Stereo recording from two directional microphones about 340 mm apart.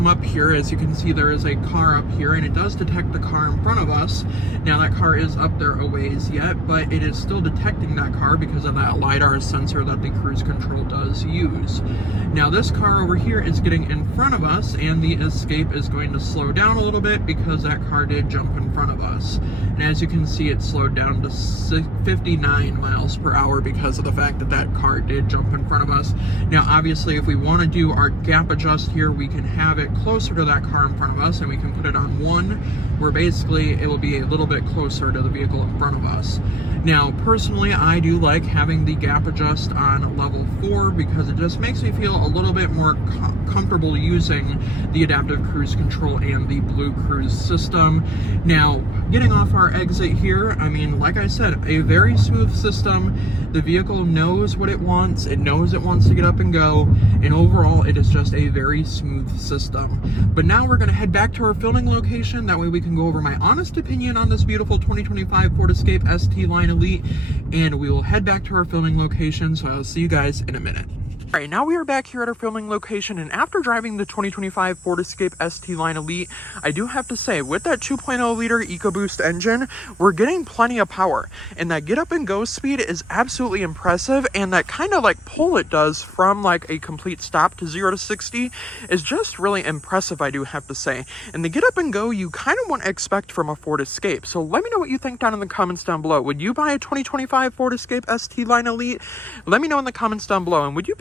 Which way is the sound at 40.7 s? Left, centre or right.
Left.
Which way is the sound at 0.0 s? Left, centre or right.
Left.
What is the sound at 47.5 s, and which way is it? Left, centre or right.
Speech, left.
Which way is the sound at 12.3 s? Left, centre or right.
Left.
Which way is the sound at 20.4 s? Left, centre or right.
Left.